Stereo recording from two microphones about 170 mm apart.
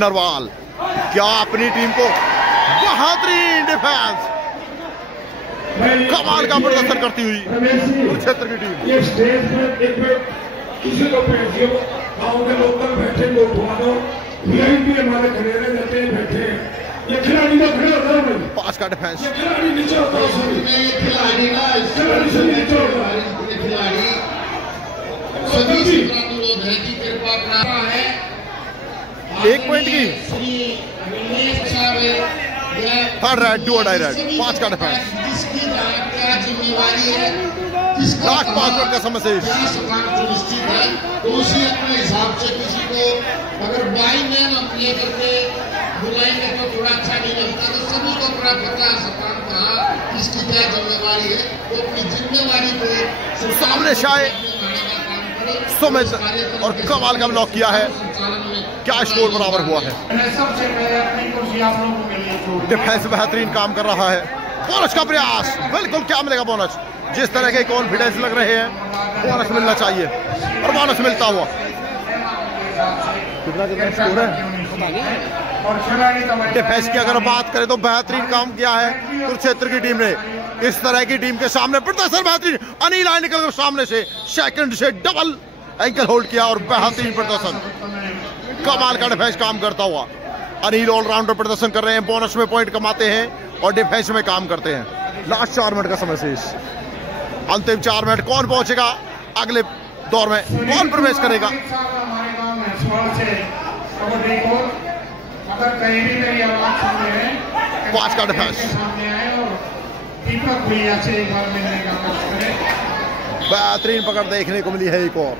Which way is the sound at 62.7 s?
10° left (ahead or behind).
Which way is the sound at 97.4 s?
Centre (ahead or behind).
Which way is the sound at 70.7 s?
Centre (ahead or behind).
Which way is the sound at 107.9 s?
5° left (ahead or behind).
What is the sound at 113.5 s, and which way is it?
A man's voice, 10° right (ahead or behind).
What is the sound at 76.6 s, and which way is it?
Speech, 10° right (ahead or behind).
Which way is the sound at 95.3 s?
15° left (ahead or behind).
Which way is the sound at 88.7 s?
5° right (ahead or behind).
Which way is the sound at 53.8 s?
Centre (ahead or behind).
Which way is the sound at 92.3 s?
5° right (ahead or behind).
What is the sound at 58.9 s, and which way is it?
A man's voice, 5° left (ahead or behind).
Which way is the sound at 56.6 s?
5° right (ahead or behind).